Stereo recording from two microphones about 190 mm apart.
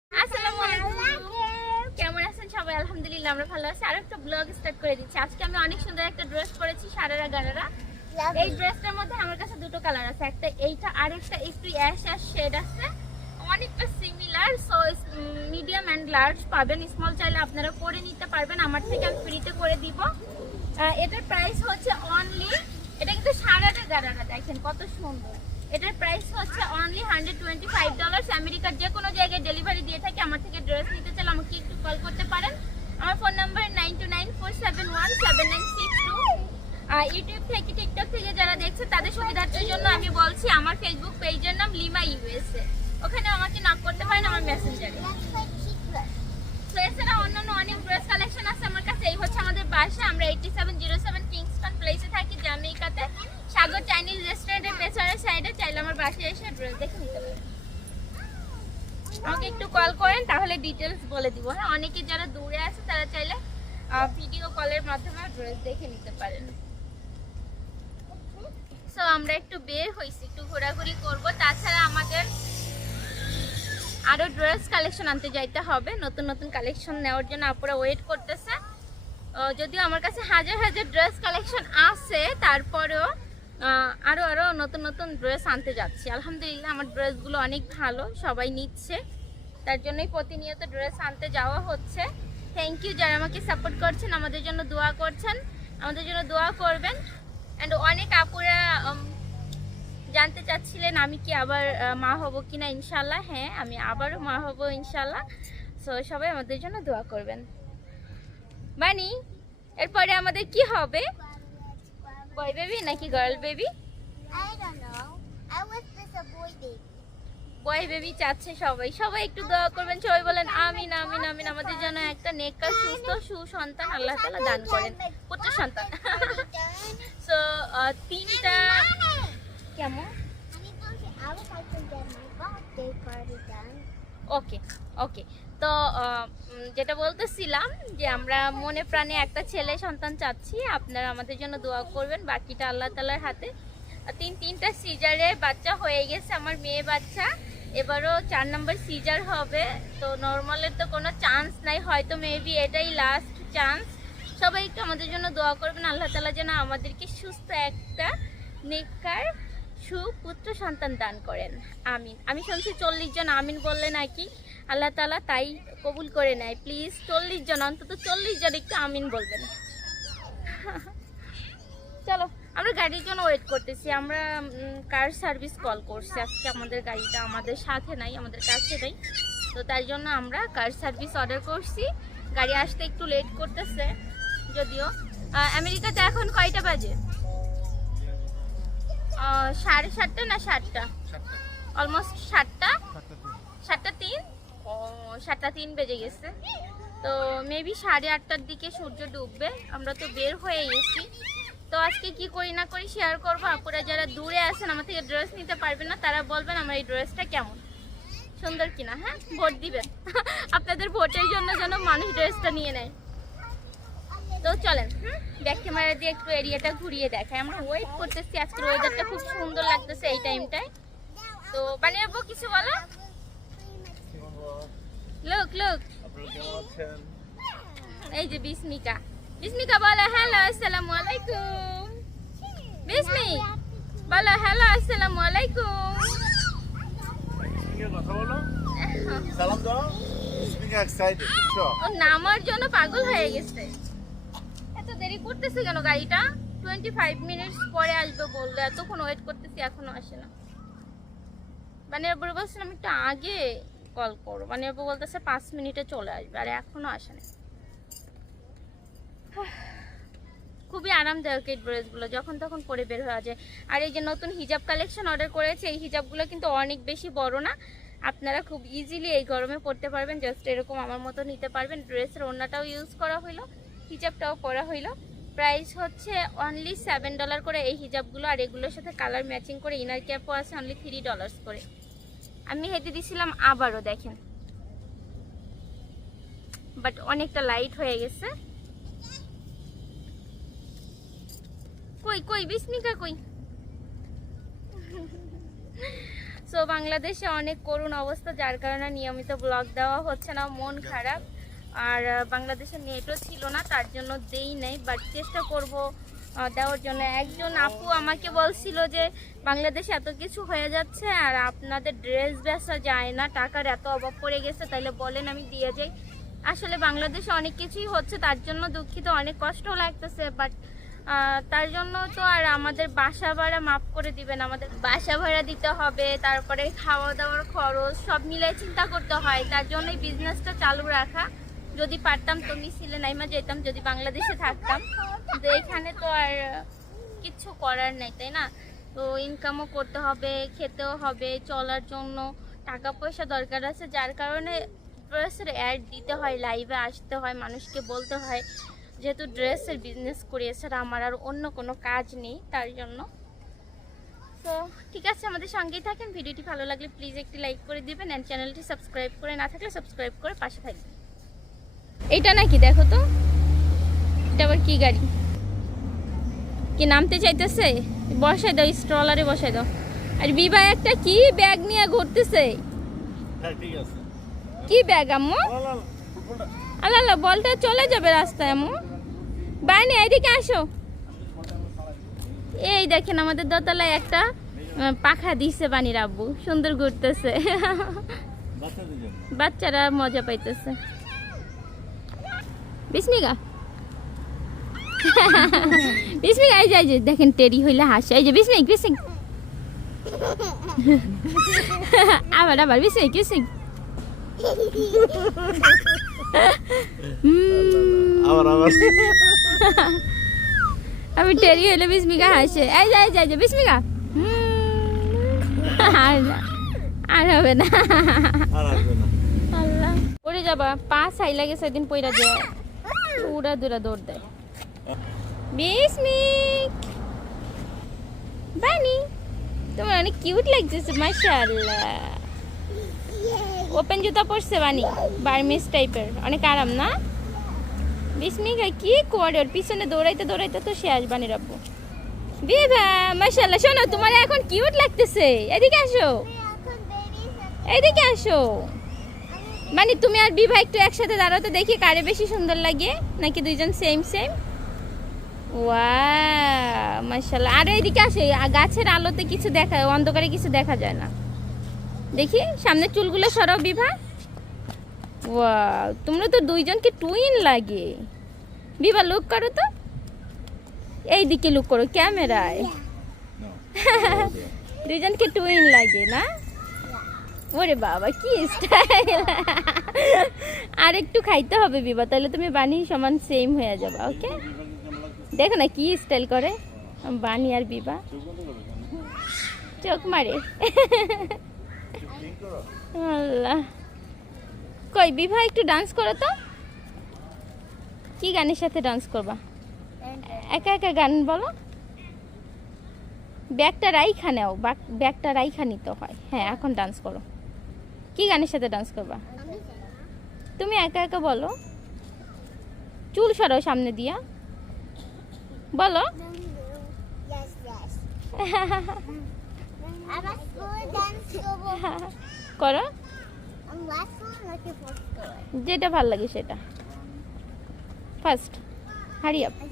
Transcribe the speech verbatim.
আসসালামু আলাইকুম, কেমন আছেন সবাই? আলহামদুলিল্লাহ আমরা ভালো আছি। আর একটা ব্লগ স্টার্ট করে দিচ্ছি। আজকে আমি অনেক সুন্দর একটা ড্রেস পরেছি, সারারা গারারা। এই ড্রেসটার মধ্যে আমার কাছে দুটো কালার আছে, একটা এইটা আর একটা একটু অ্যাশ অ্যাশ শেড আছে, অনেকটা similar. So medium and large পাবেন, স্মল চাইলে আপনারা করে নিতে পারবেন, আমার থেকে আমি ফ্রিতে করে দিব। এটার প্রাইস হচ্ছে অনলি, এটা কিন্তু সারারা গারারা, দেখেন কত সুন্দর। এটার প্রাইস হচ্ছে only hundred twenty five dollars. আমেরিকার যে কোনো জায়গায় ডেলিভারি দিয়ে থাকে। আমার থেকে ড্রেস নিতে চাইলে আমাকে একটু কল করতে পারেন। আমার phone number nine two nine four seven one seven nine six two. YouTube থেকে টিকটক থেকে যারা দেখছে তাদের সুবিধার্থের জন্য আমি বলছি, আমার ফেসবুক পেজের নাম লিমা ইউএসএ, ওখানে আমাকে নক করতে পারেন আমার মেসেঞ্জারে। তো এছাড়া অন্যান্য অনেক ড্রেস কালেকশন আছে আমার কাছে। এই হচ্ছে আমাদের বাসা, আমরা eighty seven zero seven Kingston প্লেসে থাকি, জ্যামাইকাতে, সাগর চাইনিজ রেস্টুরেন্টের পেছনের সাইডে। চাইলে আমার বাসায় এসে ড্রেস দেখে নিতে পারেন। আমাকে একটু কল করেন, তাহলে ডিটেলস বলে দিব। হ্যাঁ, অনেকে যারা দূরে আছে তারা চাইলে ভিডিও কলের মাধ্যমে ড্রেস দেখে নিতে পারেন। সো আমরা একটু বের হয়েছি, একটু ঘোরাঘুরি করব। তাছাড়া আমাদের আরো ড্রেস কালেকশন আনতে যাইতে হবে, নতুন নতুন কালেকশন নেওয়ার জন্য আপুরা ওয়েট করতেছে। যদিও আমার কাছে হাজার হাজার ড্রেস কালেকশন আছে, তারপরেও আরও আরও নতুন নতুন ড্রেস আনতে যাচ্ছি। আলহামদুলিল্লাহ আমার ড্রেসগুলো অনেক ভালো, সবাই নিচ্ছে, তার জন্যই প্রতিনিয়ত ড্রেস আনতে যাওয়া হচ্ছে। থ্যাংক ইউ যারা আমাকে সাপোর্ট করছেন, আমাদের জন্য দোয়া করছেন, আমাদের জন্য দোয়া করবেন। অ্যান্ড অনেক আপুরা জানতে চাচ্ছিলেন আমি কি আবার মা হব কিনা। ইনশাল্লাহ হ্যাঁ, আমি আবারও মা হব ইনশাল্লাহ। সো সবাই আমাদের জন্য দোয়া করবেন। বানি এরপরে আমাদের কি হবে? বয় বেবি নাকি girl baby? I don't know. I was just a boy baby. Boy baby চাচ্ছে সবাই। সবাই একটু দোয়া করবেন, সবাই বলেন আমিন আমিন আমিন। আমাদের জন্য একটা নেককার সুস্থ সুসন্তান আল্লাহ তাআলা দান করেন, পুত্র সন্তান। সো তিনটা কেমন? ওকে ওকে তো যেটা বলতেছিলাম যে আমরা মনে প্রাণে একটা ছেলে সন্তান চাচ্ছি, আপনারা আমাদের জন্য দোয়া করবেন, বাকিটা আল্লাহ তাআলার হাতে। তিন তিনটা সিজারে বাচ্চা হয়ে গেছে আমার মেয়ে বাচ্চা, এবারও চার নম্বর সিজার হবে। তো নর্মালের তো কোনো চান্স নাই, হয়তো মেবি এটাই লাস্ট চান্স। সবাই একটু আমাদের জন্য দোয়া করবেন, আল্লাহ তাআলা যেন আমাদেরকে সুস্থ একটা নেককার সুপুত্র সন্তান দান করেন, আমিন। আমি শুনছি চল্লিশ জন আমিন বললে নাকি আল্লাহ তাআলা তাই কবুল করে নেয়। প্লিজ চল্লিশ জন, অন্তত চল্লিশ জন একটু আমিন বলবেন। চলো আমরা গাড়ির জন্য ওয়েট করতেছি। আমরা কার সার্ভিস কল করছি, আজকে আমাদের গাড়িটা আমাদের সাথে নাই, আমাদের কাছে নাই, তো তাই জন্য আমরা কার সার্ভিস অর্ডার করছি। গাড়ি আসতে একটু লেট করতেছে যদিও। আমেরিকাতে এখন কয়টা বাজে? সাড়ে সাতটা না সাতটা? অলমোস্ট সাতটা, সাতটা তিন, ও সাতটা তিন বেজে গেছে। তো মেবি সাড়ে আটটার দিকে সূর্য ডুববে। আমরা তো বের হয়ে গেছি। তো আজকে কি করি না করি শেয়ার করবো। আপুরা যারা দূরে আছেন, আমার থেকে ড্রেস নিতে পারবেন না, তারা বলবেন আমার এই ড্রেসটা কেমন, সুন্দর কিনা। হ্যাঁ, ভোট দিবেন, আপনাদের ভোটের জন্য যেন মানুষ ড্রেসটা নিয়ে নেয়। তো চলেন হুম ব্যাক ক্যামেরা দিয়ে একটু এরিয়াটা ঘুরিয়ে দেখায়। আমরা ওয়েট করতেছি, আজকের ওয়েদারটা খুব সুন্দর লাগতেছে এই টাইমটায়। তো বানিয়ে কিছু বলো? লুক লুক, এই যে বিস্মিকা, বিস্মিকা বলো হ্যালো আসসালামু আলাইকুম। বিস্মি বলো হ্যালো আসসালামু আলাইকুম। কথা বলো, সালাম দাও। বিস্মিকা এক্সাইটেড, ও নামার জন্য পাগল হয়ে গেছে। এত দেরি করতেছে কেন? গাড়িটা টোয়েন্টি ফাইভ মিনিটস পরে আসবে বললো, এতক্ষণ ওয়েট করতেছি এখনো আসে না। মানে বলে বলছিলাম একটু আগে কল করো, মানে বলতেছে পাঁচ মিনিটে চলে আসবে, আর এখনো আসে না। খুবই আরামদায়ক এই ড্রেসগুলো, যখন তখন পরে বের হওয়া যায়। আর এই যে নতুন হিজাব কালেকশন অর্ডার করেছে, এই হিজাবগুলো কিন্তু অনেক বেশি বড় না, আপনারা খুব ইজিলি এই গরমে পরতে পারবেন। জাস্ট এরকম আমার মতো নিতে পারবেন। ড্রেসের ওড়নাটাও ইউজ করা হইলো, হিজাবটাও পরা হইলো। প্রাইস হচ্ছে অনলি সেভেন ডলার করে এই হিজাবগুলো, আর এগুলোর সাথে কালার ম্যাচিং করে ইনার ক্যাপও আছে অনলি থ্রি ডলার্স করে। আমি হেঁটে দিছিলাম আবারও দেখেন, বাট অনেকটা লাইট হয়ে গেছে। কই কই বিস্মিকা কই? সো বাংলাদেশে অনেক করুণ অবস্থা, যার কারণে নিয়মিত ব্লগ দেওয়া হচ্ছে না, মন খারাপ। আর বাংলাদেশে নেটও ছিল না, তার জন্য দেই নাই, বাট চেষ্টা করব দেওয়ার জন্য। একজন আপু আমাকে বলছিল যে বাংলাদেশে এত কিছু হয়ে যাচ্ছে আর আপনাদের ড্রেস বেচা যায় না, টাকার এত অভাব পড়ে গেছে, তাহলে বলেন আমি দিয়ে যাই। আসলে বাংলাদেশে অনেক কিছুই হচ্ছে, তার জন্য দুঃখিত, অনেক কষ্ট লাগতেছে, বাট তার জন্য তো আর আমাদের বাসা ভাড়া মাফ করে দিবেন, আমাদের বাসা ভাড়া দিতে হবে, তারপরে খাওয়া দাওয়ার খরচ সব মিলিয়ে চিন্তা করতে হয়, তার জন্যই বিজনেসটা চালু রাখা। যদি পারতাম তো মিছিলে নাইমা যেতাম, যদি বাংলাদেশে থাকতাম, কিন্তু এখানে তো আর কিচ্ছু করার নাই, তাই না? তো ইনকামও করতে হবে, খেতেও হবে, চলার জন্য টাকা পয়সা দরকার আছে, যার কারণে ড্রেসের অ্যাড দিতে হয়, লাইভে আসতে হয়, মানুষকে বলতে হয়, যেহেতু ড্রেসের বিজনেস করি, এছাড়া আমার আর অন্য কোনো কাজ নেই, তার জন্য। তো ঠিক আছে, আমাদের সঙ্গেই থাকেন। ভিডিওটি ভালো লাগলে প্লিজ একটি লাইক করে দিবেন, অ্যান্ড চ্যানেলটি সাবস্ক্রাইব করে না থাকলে সাবস্ক্রাইব করে পাশে থাকবেন। এইটা নাকি দেখো তো, এটা আবার কি গাড়ি? কি নামতে চাইতেছে? বসাই দাও, স্ট্রলারে বসাই দাও। আর বিবা একটা কি ব্যাগ নিয়ে ঘুরতেছে, কি ব্যাগ আম্মু? আল্লাহ আল্লাহ, বলটা চলে যাবে রাস্তায় আম্মু। বাইনে এদিকে আসো। এই দেখেন আমাদের দোতলায় একটা পাখা দিছে বানির আব্বু, সুন্দর ঘুরতেছে, বাচ্চারা মজা পাইতেছে। বিস্মিকা বিস্মিকা এই যে দেখেন টেরি হইলে হাসে, এই যে বিস্মিক বিস্মিক আবার আবার বিস্মিক বিস্মিক আবার আবার আমি টেরি হইলে বিস্মিকা হাসে, এই যে এই যে বিস্মিকা আর হবে না, আল্লাহ পড়ে যাবা, পা ছাই লাগে সেদিন পয়রা যায়, উড়া দুরা দৌড় দেয়। বিস্মিক বানি তোমার অনেক কিউট লাগতেছে, মাশাআল্লাহ। ওপেন জুতা পরছে বানি, বার্মিজ টাইপের, অনেক আরাম না? বিস্মিক কি করে, ওর পিছনে দৌড়াইতে দৌড়াইতে তো শেষ বানির আব্বু। বিভা মাশাআল্লাহ, শোনো তোমার এখন কিউট লাগতেছে, এদিকে আসো, এদিকে আসো। মানে তুমি আর বিভা একটু একসাথে দাঁড়াতে দেখি কারে বেশি সুন্দর লাগে, নাকি দুইজন সেম সেম? ওয়াও মাশাআল্লাহ। আর এইদিকে আসে, গাছের আলোতে কিছু দেখা, অন্ধকারে কিছু দেখা যায় না, দেখি সামনে চুলগুলো সরাও বিভা। ওয়াও, তোমরা তো দুইজনকে টুইন লাগে। বিভা লুক করো তো, এইদিকে লুক করো ক্যামেরায়, দুইজনকে টুইন লাগে না? ওরে বাবা কি স্টাইল। আর একটু খাইতে হবে বিভা, তাহলে তুমি বানি সমান সেম হয়ে যাবে। ওকে, দেখো না কি স্টাইল করে বানি আর বিভা, চোখ মারে। আল্লাহ, কই বিভা একটু ডান্স করো তো, কি গানের সাথে ডান্স করবা? একা একা গান বলো। ব্যাগটা রাইখা নেও, ব্যাগটা রাইখা নিতে হয়। হ্যাঁ এখন ডান্স করো, কি গানের সাথে ডান্স করবা? তুমি একা একা বলো, চুল সরাও সামনে দিয়া বলো। করো যেটা ভাল লাগে সেটা। First hurry up.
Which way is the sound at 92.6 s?
Centre (ahead or behind).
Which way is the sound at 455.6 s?
5° right (ahead or behind).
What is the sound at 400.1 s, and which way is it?
Laughter, 10° right (ahead or behind).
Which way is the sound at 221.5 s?
5° left (ahead or behind).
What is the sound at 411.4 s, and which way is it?
A woman's voice, 55° left (ahead or behind).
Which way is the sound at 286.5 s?
10° left (ahead or behind).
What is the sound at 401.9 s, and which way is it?
Speech, 55° left (ahead or behind).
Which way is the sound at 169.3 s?
45° left (ahead or behind).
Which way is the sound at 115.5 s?
20° left (ahead or behind).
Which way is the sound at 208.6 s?
Centre (ahead or behind).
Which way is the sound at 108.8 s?
Centre (ahead or behind).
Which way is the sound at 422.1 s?
15° left (ahead or behind).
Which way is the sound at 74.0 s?
Centre (ahead or behind).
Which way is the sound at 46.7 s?
5° right (ahead or behind).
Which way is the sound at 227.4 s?
10° left (ahead or behind).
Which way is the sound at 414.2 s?
90° left.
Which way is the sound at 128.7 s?
25° left (ahead or behind).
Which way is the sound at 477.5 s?
10° right (ahead or behind).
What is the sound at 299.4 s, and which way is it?
Speech, 5° left (ahead or behind).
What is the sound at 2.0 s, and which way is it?
A woman's voice, 10° right (ahead or behind).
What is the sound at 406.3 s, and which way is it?
Whimper, 75° left (ahead or behind).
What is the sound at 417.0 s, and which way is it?
A woman's voice, 50° left (ahead or behind).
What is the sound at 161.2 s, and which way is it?
A woman's voice, 5° left (ahead or behind).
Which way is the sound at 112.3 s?
5° left (ahead or behind).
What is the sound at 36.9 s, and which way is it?
A woman's voice, 5° right (ahead or behind).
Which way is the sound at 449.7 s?
Centre (ahead or behind).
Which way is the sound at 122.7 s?
25° left (ahead or behind).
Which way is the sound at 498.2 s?
5° right (ahead or behind).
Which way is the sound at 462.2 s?
5° right (ahead or behind).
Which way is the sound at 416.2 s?
5° left (ahead or behind).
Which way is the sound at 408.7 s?
10° right (ahead or behind).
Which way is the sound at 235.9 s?
25° left (ahead or behind).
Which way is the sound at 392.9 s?
15° left (ahead or behind).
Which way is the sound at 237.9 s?
5° left (ahead or behind).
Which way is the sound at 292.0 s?
5° left (ahead or behind).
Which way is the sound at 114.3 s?
20° left (ahead or behind).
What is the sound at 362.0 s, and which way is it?
A woman's voice, centre (ahead or behind).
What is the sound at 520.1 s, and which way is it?
A child's voice, centre (ahead or behind).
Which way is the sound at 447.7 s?
Centre (ahead or behind).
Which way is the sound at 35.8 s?
10° left (ahead or behind).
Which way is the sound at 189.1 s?
5° left (ahead or behind).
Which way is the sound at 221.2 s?
10° left (ahead or behind).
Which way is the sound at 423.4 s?
5° right (ahead or behind).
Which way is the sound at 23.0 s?
10° right (ahead or behind).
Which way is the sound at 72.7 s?
50° left (ahead or behind).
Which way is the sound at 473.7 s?
5° right (ahead or behind).